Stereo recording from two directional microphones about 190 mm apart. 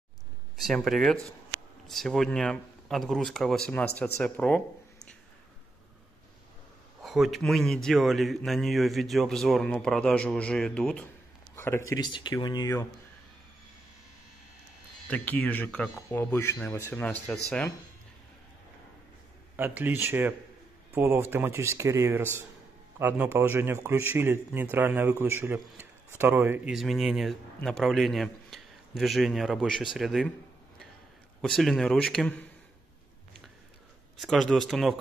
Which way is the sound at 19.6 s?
10° right (ahead or behind).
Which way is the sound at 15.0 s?
10° left (ahead or behind).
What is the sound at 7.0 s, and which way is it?
A man's voice, centre (ahead or behind).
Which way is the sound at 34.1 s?
Centre (ahead or behind).